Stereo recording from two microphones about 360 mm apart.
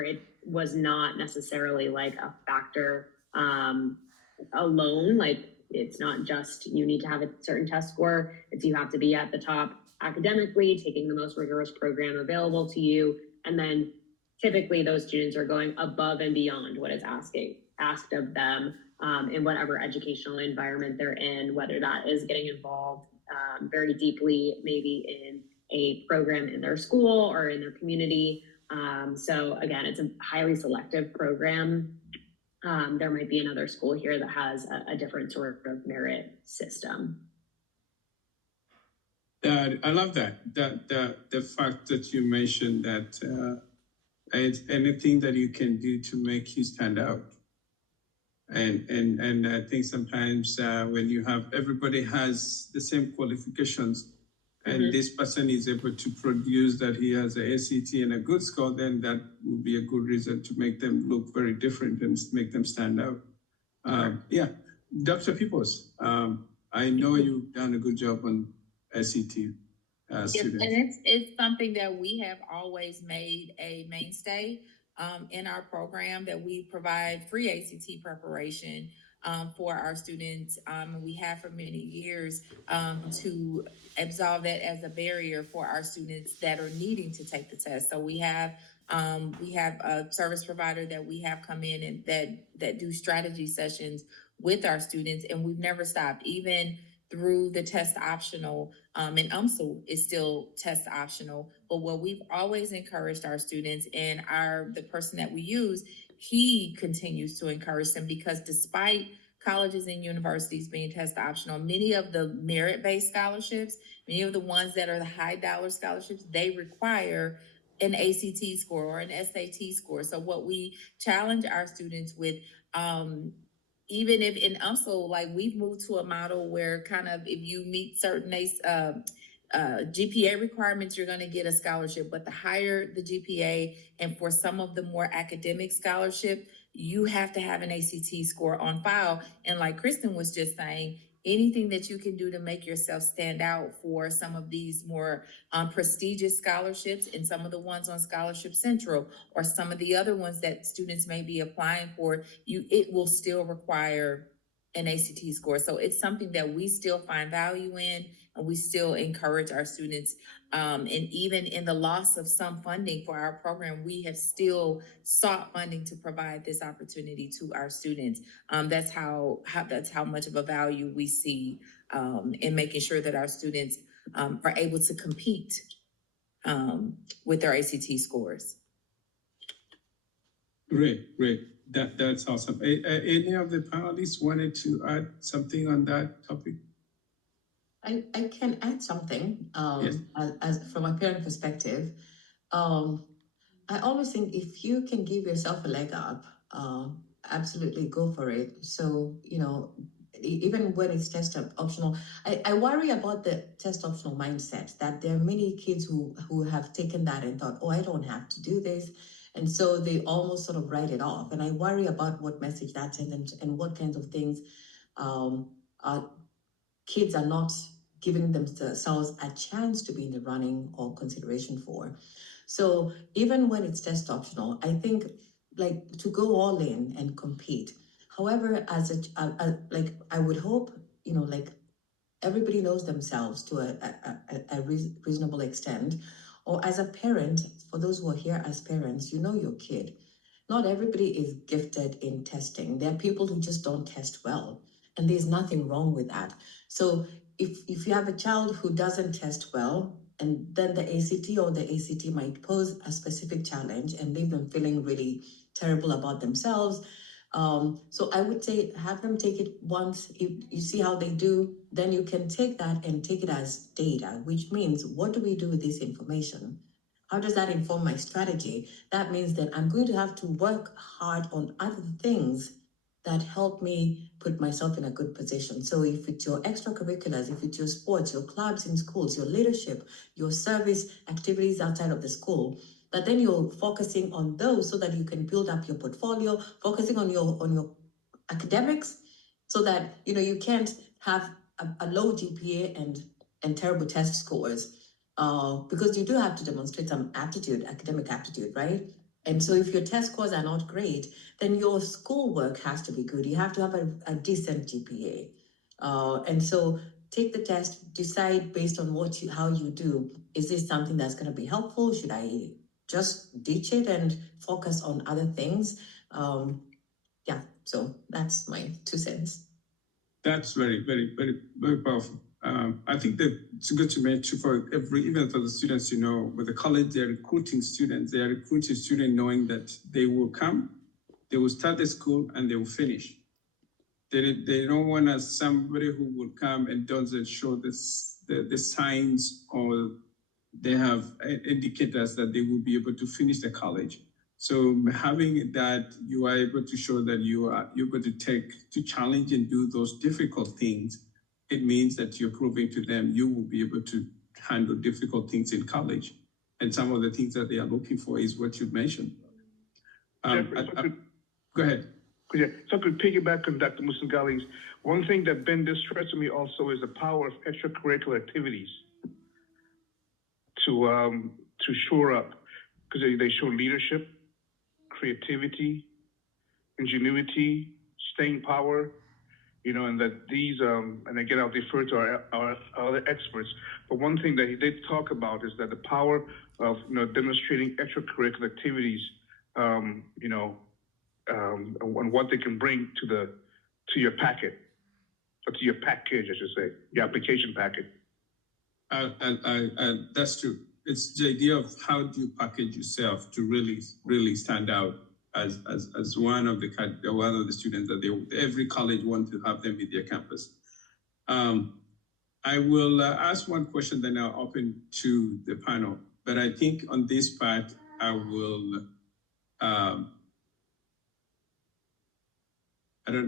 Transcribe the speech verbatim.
it was not necessarily like a factor um, alone. Like it's not just you need to have a certain test score. It's you have to be at the top academically, taking the most rigorous program available to you. And then typically those students are going above and beyond what is asking asked of them um, in whatever educational environment they're in, whether that is getting involved um, very deeply, maybe in a program in their school or in their community. Um, so again, it's a highly selective program. Um, there might be another school here that has a, a different sort of merit system. Uh, I love that, that, that, the fact that you mentioned that uh, it's anything that you can do to make you stand out. And, and, and I think sometimes uh, when you have, everybody has the same qualifications, and mm-hmm. this person is able to produce that he has a A C T and a good score, then that would be a good reason to make them look very different and make them stand out. Um, yeah, Doctor Peoples, um, I know you've done a good job on S E T uh, students. And it's, it's something that we have always made a mainstay um, in our program, that we provide free A C T preparation Um, for our students, um, and we have for many years um, to absolve that as a barrier for our students that are needing to take the test. So we have um, we have a service provider that we have come in and that that do strategy sessions with our students, and we've never stopped, even through the test optional. Um, and U M S L is still test optional, but what we've always encouraged our students, and our the person that we use, he continues to encourage them, because despite colleges and universities being test optional, many of the merit-based scholarships, many of the ones that are the high dollar scholarships, they require an A C T score or an S A T score. So what we challenge our students with, um, even if in U M S L, like we've moved to a model where kind of if you meet certain uh, Uh, G P A requirements, you're going to get a scholarship, but the higher the G P A, and for some of the more academic scholarship, you have to have an A C T score on file. And like Kristen was just saying, anything that you can do to make yourself stand out for some of these more um, prestigious scholarships, and some of the ones on Scholarship Central, or some of the other ones that students may be applying for, you it will still require an A C T score. So it's something that we still find value in, and we still encourage our students. Um, and even in the loss of some funding for our program, we have still sought funding to provide this opportunity to our students. Um, that's how, how that's how much of a value we see um, in making sure that our students um, are able to compete um, with their A C T scores. Great, great. That that's awesome. A, a, any of the panelists wanted to add something on that topic? I, I can add something um, yes. as, as from a parent perspective. Um, I always think if you can give yourself a leg up, uh, absolutely go for it. So, you know, even when it's test optional, I, I worry about the test optional mindset, that there are many kids who, who have taken that and thought, oh, I don't have to do this. And so they almost sort of write it off. And I worry about what message that sends and, and what kinds of things um, are kids are not giving themselves a chance to be in the running or consideration for. So even when it's test optional, I think like to go all in and compete. However, as a, a, a like I would hope, you know, like everybody knows themselves to a, a, a reasonable extent. Or as a parent, for those who are here as parents, you know your kid. Not everybody is gifted in testing. There are people who just don't test well, and there's nothing wrong with that. So if, if you have a child who doesn't test well, and then the A C T or the A C T might pose a specific challenge and leave them feeling really terrible about themselves. Um, so I would say have them take it once, you, you see how they do, then you can take that and take it as data, which means what do we do with this information? How does that inform my strategy? That means that I'm going to have to work hard on other things that help me put myself in a good position. So if it's your extracurriculars, if it's your sports, your clubs in schools, your leadership, your service activities outside of the school, but then you're focusing on those so that you can build up your portfolio, focusing on your on your academics, so that you know you can't have a, a low G P A and and terrible test scores, uh, because you do have to demonstrate some aptitude, academic aptitude, right? And so if your test scores are not great, then your schoolwork has to be good. You have to have a, a decent G P A, uh, and so. Take the test, decide based on what you, how you do. Is this something that's going to be helpful? Should I just ditch it and focus on other things? Um, yeah, so that's my two cents. That's very, very, very, very powerful. Um, I think that it's good to make sure for every, even for the students, you know, with the college, they're recruiting students. They are recruiting students knowing that they will come, they will start the school, and they will finish. They, they don't want us somebody who will come and doesn't show this, the, the signs, or they have indicators that they will be able to finish the college. So having that, you are able to show that you are you're able to take, to challenge and do those difficult things. It means that you're proving to them you will be able to handle difficult things in college. And some of the things that they are looking for is what you mentioned. Um, yeah, I, I, go ahead. Yeah, so I could piggyback on Doctor Musingali's. One thing that Ben did stress to me also is the power of extracurricular activities to um, to shore up, because they, they show leadership, creativity, ingenuity, staying power, you know, and that these, um, and again, I'll defer to our, our, our other experts, but one thing that he did talk about is that the power of, you know, demonstrating extracurricular activities, um, you know, Um, and what they can bring to the to your packet, or to your package, I should say, your application packet. Uh, and, and, and that's true. It's the idea of how do you package yourself to really, really stand out as as as one of the one of the students that they every college want to have them in their campus. Um, I will uh, ask one question, then I'll open to the panel. But I think on this part, I will. Um, I don't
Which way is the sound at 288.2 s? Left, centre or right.
Left.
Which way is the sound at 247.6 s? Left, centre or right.
Left.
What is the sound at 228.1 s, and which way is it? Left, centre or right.
Speech, left.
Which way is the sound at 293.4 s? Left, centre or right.
Left.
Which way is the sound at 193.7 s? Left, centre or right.
Left.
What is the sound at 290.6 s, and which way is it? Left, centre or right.
A woman's voice, left.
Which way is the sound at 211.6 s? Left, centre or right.
Left.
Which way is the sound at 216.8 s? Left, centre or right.
Left.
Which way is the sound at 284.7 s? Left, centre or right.
Left.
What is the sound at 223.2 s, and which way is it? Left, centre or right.
Speech, left.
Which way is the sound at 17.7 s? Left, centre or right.
Left.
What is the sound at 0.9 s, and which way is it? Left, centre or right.
Speech, left.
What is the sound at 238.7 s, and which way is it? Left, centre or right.
Speech, left.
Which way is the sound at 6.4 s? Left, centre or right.
Left.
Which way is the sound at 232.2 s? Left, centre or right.
Left.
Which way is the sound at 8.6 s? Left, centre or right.
Left.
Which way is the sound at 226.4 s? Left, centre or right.
Left.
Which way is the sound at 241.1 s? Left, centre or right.
Left.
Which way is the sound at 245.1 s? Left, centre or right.
Left.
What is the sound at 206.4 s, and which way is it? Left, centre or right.
Speech, left.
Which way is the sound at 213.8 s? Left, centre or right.
Left.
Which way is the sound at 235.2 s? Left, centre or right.
Left.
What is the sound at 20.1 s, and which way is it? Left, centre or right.
Speech, left.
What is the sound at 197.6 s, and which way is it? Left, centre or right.
Speech, left.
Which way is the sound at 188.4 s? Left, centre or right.
Left.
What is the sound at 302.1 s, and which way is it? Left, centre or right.
Speech, left.